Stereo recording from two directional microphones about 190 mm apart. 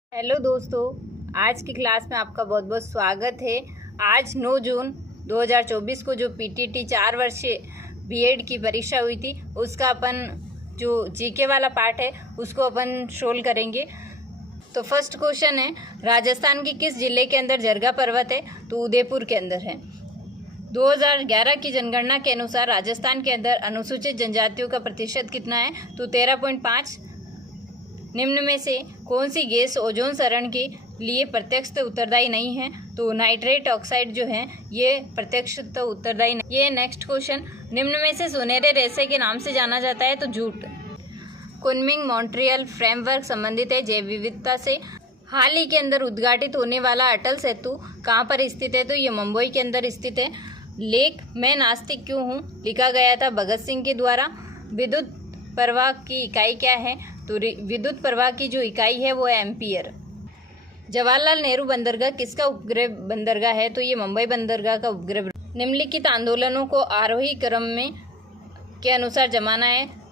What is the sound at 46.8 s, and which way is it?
A woman's voice, 20° right (ahead or behind).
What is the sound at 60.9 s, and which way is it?
A woman's voice, 20° right (ahead or behind).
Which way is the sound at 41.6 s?
20° right (ahead or behind).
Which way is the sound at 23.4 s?
20° right (ahead or behind).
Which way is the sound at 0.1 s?
15° right (ahead or behind).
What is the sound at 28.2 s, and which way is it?
A woman's voice, 20° right (ahead or behind).